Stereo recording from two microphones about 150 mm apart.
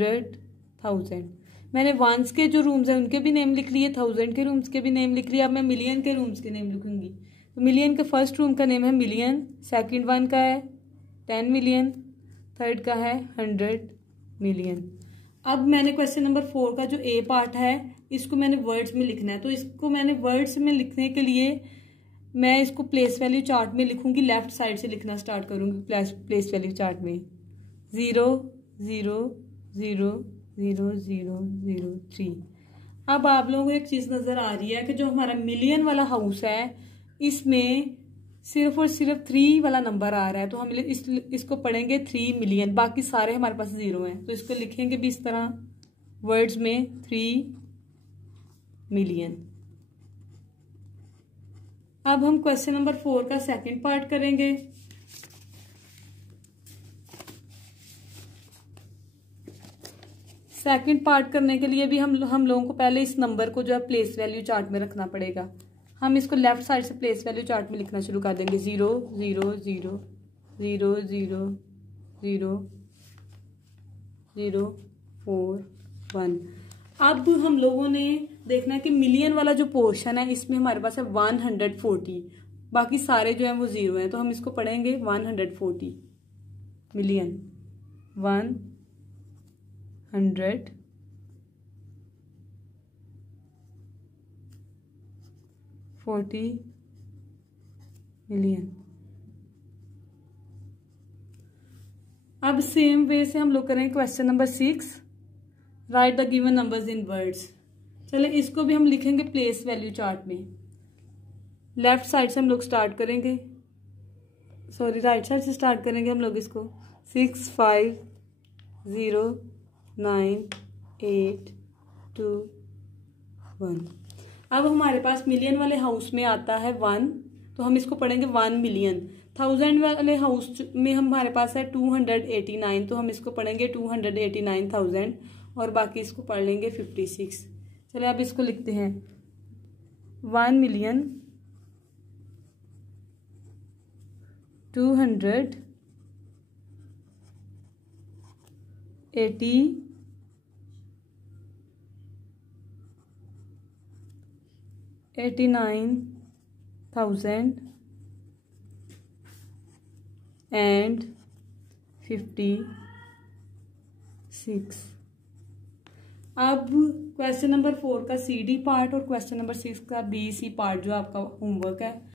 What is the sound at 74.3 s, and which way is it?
A woman's voice, 30° left (ahead or behind).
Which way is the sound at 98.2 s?
15° left (ahead or behind).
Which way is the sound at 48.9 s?
45° left (ahead or behind).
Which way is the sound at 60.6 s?
35° left (ahead or behind).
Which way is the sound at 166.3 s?
40° left (ahead or behind).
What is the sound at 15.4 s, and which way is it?
A woman's voice, 45° left (ahead or behind).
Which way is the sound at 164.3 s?
30° left (ahead or behind).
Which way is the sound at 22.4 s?
45° left (ahead or behind).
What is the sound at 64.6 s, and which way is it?
A woman's voice, 30° left (ahead or behind).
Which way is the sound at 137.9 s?
35° left (ahead or behind).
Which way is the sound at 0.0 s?
35° left (ahead or behind).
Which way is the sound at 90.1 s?
15° left (ahead or behind).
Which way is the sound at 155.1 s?
30° left (ahead or behind).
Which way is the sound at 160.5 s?
30° left (ahead or behind).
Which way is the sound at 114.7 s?
45° left (ahead or behind).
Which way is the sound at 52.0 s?
45° left (ahead or behind).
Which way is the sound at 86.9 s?
25° left (ahead or behind).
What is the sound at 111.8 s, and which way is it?
A woman's voice, 40° left (ahead or behind).